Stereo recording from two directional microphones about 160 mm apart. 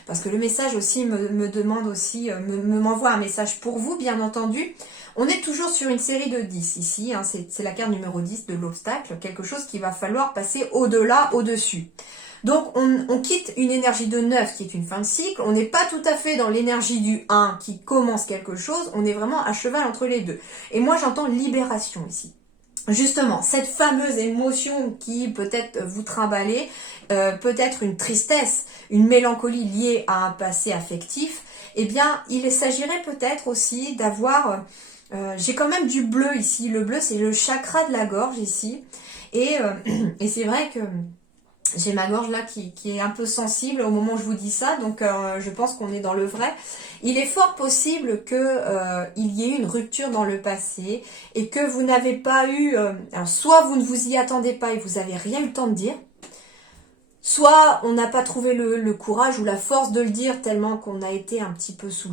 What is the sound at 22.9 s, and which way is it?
Speech, 20° left (ahead or behind).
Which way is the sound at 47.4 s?
25° left (ahead or behind).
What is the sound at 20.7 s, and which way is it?
Speech, 15° left (ahead or behind).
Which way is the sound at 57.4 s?
25° left (ahead or behind).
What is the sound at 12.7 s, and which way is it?
Speech, 25° left (ahead or behind).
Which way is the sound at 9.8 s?
20° left (ahead or behind).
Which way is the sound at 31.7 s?
20° left (ahead or behind).